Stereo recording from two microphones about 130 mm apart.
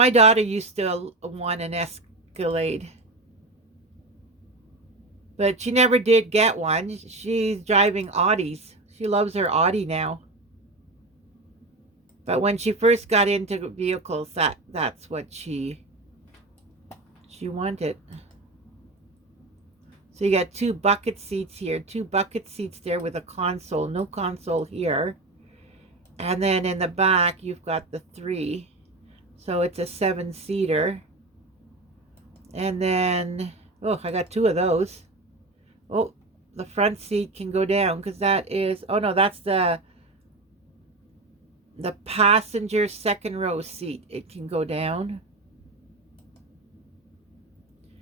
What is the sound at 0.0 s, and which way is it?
Speech, 55° right (ahead or behind).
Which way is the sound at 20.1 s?
55° right (ahead or behind).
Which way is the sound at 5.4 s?
60° right (ahead or behind).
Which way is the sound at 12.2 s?
55° right (ahead or behind).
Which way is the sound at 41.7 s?
50° right (ahead or behind).